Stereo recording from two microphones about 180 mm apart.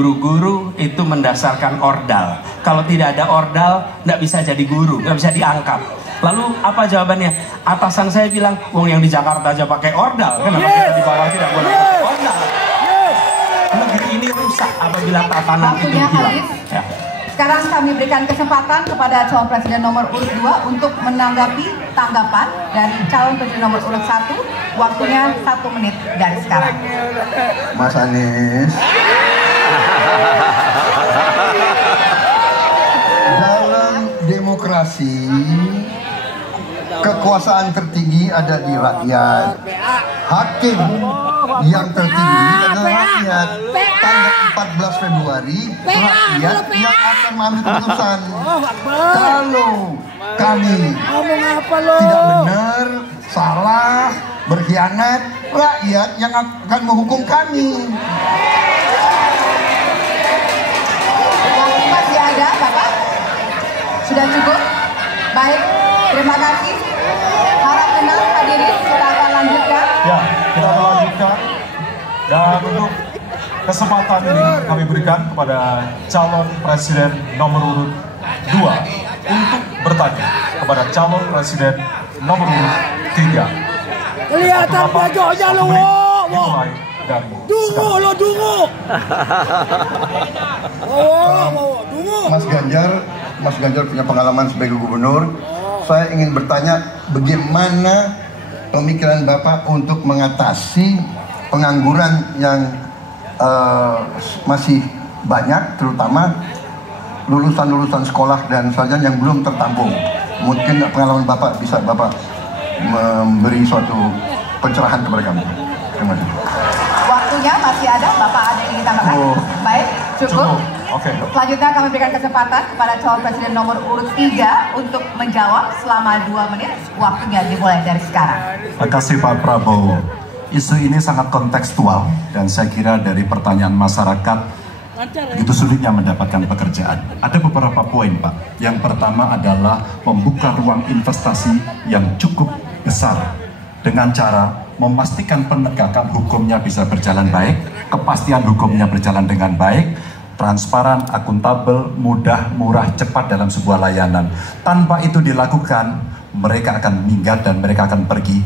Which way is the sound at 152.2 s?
10° left (ahead or behind).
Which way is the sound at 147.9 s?
10° right (ahead or behind).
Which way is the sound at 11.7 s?
15° right (ahead or behind).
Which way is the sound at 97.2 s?
30° left (ahead or behind).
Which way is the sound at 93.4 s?
30° left (ahead or behind).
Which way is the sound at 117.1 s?
15° left (ahead or behind).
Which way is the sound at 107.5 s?
15° left (ahead or behind).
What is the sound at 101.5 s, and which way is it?
A man's voice, 20° left (ahead or behind).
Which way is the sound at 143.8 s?
50° left (ahead or behind).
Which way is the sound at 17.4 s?
15° left (ahead or behind).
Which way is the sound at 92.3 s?
45° left (ahead or behind).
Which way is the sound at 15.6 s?
15° left (ahead or behind).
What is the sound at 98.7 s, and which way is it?
A man's voice, 55° left (ahead or behind).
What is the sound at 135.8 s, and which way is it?
A man's voice, 30° left (ahead or behind).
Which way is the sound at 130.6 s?
15° left (ahead or behind).